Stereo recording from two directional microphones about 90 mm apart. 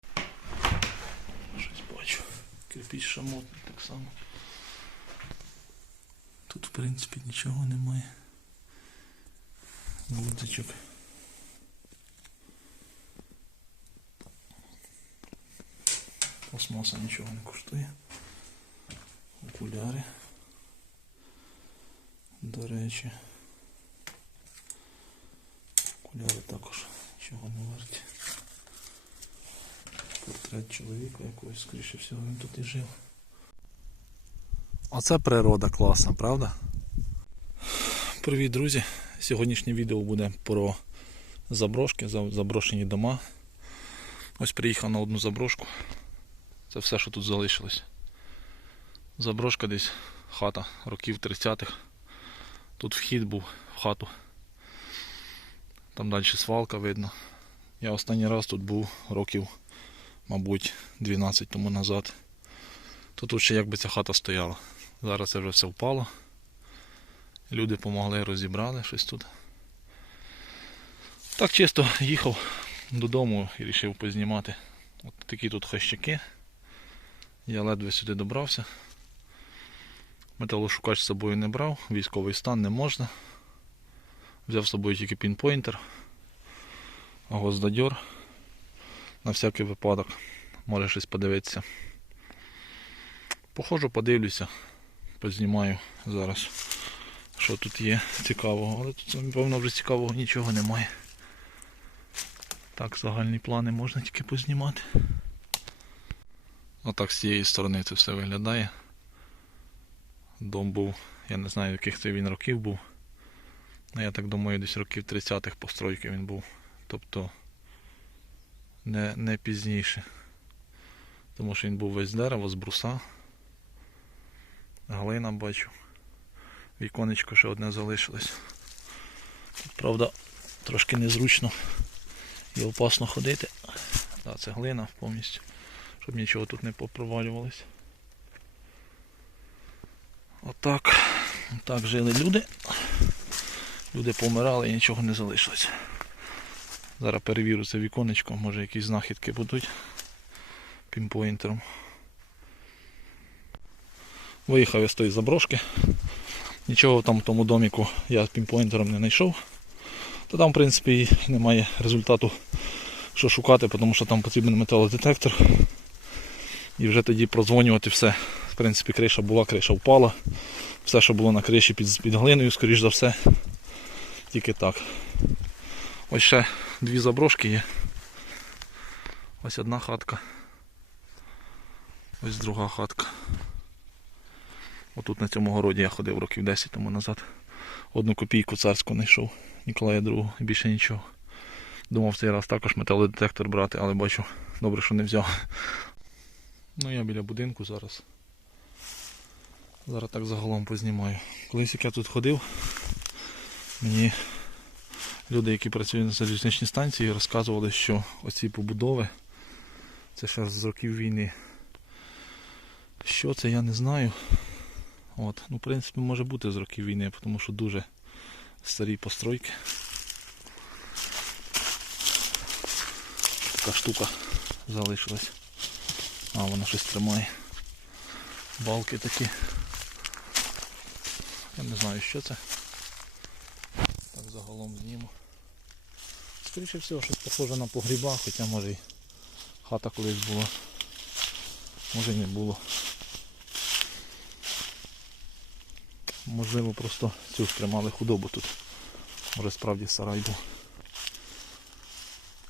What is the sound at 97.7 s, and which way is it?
Speech, 90° left.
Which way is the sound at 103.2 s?
10° left (ahead or behind).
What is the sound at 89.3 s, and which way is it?
Speech, 45° left (ahead or behind).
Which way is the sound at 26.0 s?
15° right (ahead or behind).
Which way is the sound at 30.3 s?
Centre (ahead or behind).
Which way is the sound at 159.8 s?
90° left.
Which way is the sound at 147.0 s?
60° left (ahead or behind).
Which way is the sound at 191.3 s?
90° left.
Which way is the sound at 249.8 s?
30° left (ahead or behind).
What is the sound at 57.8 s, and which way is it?
Speech, 70° left (ahead or behind).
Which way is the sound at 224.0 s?
50° left (ahead or behind).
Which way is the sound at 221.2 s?
20° left (ahead or behind).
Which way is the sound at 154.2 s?
80° left.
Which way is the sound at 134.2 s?
45° left (ahead or behind).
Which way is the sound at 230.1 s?
Centre (ahead or behind).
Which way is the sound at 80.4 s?
30° left (ahead or behind).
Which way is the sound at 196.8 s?
15° left (ahead or behind).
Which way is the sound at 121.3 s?
90° left.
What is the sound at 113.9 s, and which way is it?
Speech, 40° left (ahead or behind).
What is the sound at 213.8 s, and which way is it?
Speech, 40° left (ahead or behind).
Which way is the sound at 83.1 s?
50° left (ahead or behind).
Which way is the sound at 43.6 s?
5° left (ahead or behind).